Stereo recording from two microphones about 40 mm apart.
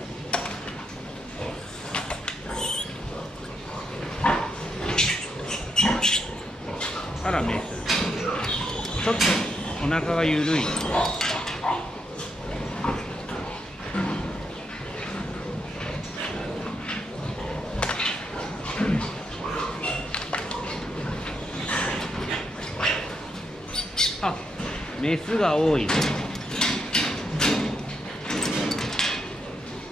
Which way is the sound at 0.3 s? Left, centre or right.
Left.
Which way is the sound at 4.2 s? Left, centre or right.
Left.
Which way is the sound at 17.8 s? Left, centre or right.
Left.